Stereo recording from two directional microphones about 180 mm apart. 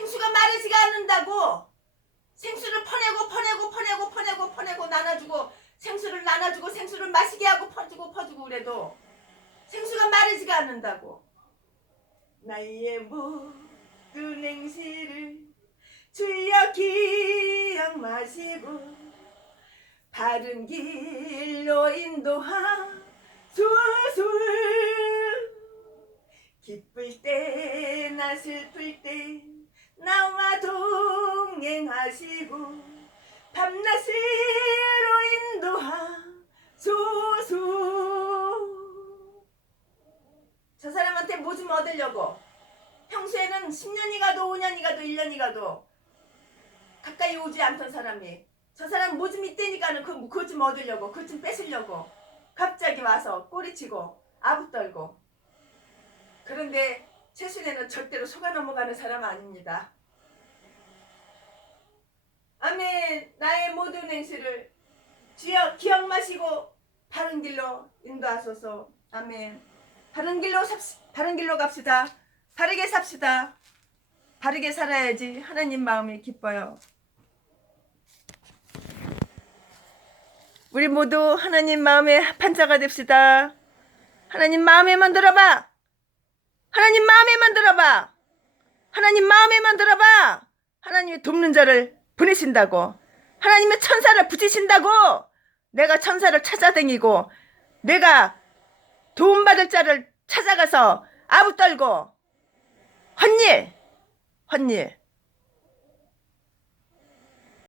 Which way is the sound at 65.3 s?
25° left (ahead or behind).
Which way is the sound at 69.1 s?
20° left (ahead or behind).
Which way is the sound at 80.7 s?
10° right (ahead or behind).